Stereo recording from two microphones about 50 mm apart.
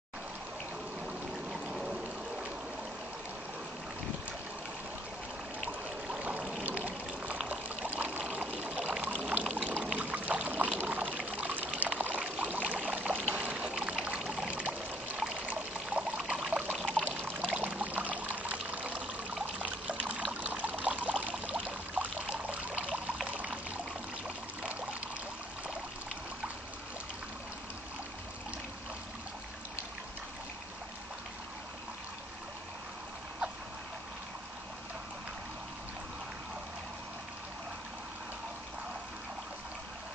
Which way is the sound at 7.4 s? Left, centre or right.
Right.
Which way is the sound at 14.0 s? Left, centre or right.
Right.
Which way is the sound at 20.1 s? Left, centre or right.
Right.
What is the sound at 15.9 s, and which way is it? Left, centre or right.
Pour, right.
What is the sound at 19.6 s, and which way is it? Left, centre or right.
Trickle, right.